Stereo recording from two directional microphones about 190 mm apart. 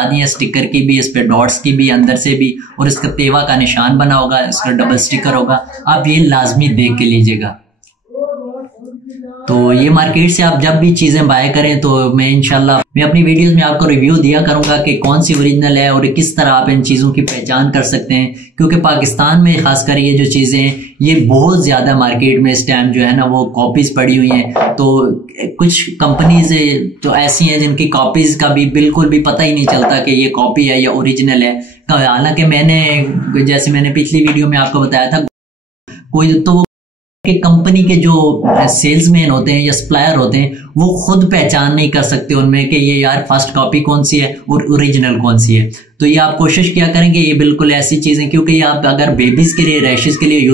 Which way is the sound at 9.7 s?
45° right (ahead or behind).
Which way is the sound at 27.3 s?
10° right (ahead or behind).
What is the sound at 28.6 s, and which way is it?
Speech, 45° right (ahead or behind).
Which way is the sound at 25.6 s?
45° right (ahead or behind).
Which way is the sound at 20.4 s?
45° right (ahead or behind).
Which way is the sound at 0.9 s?
45° right (ahead or behind).